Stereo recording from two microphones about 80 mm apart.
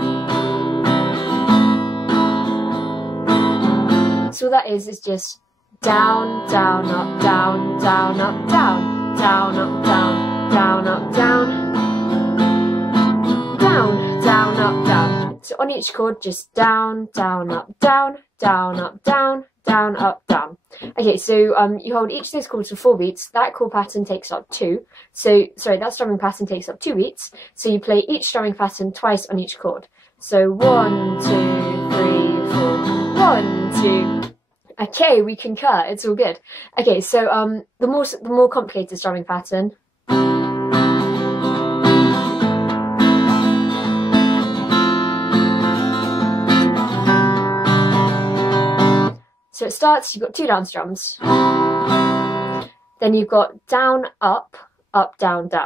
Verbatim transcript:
So that is, it's just down, down, up, down, down, up, down, down, up, down, down, up, down, down, down, up, down. So on each chord, just down, down, up, down, down, up, down, down, up, down. Okay, so um, you hold each of those chords for four beats. That chord pattern takes up two. So, sorry, that strumming pattern takes up two beats. So you play each strumming pattern twice on each chord. So one, two, three, four, one, two. Okay, we concur. It's all good. Okay, so um, the more the more complicated strumming pattern. So it starts, you've got two down strums, then you've got down, up, up, down, down.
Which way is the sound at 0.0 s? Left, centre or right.
Left.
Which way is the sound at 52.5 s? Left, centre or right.
Left.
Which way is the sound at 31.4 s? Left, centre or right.
Left.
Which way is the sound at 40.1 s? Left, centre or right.
Left.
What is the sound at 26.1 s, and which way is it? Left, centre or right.
Speech, left.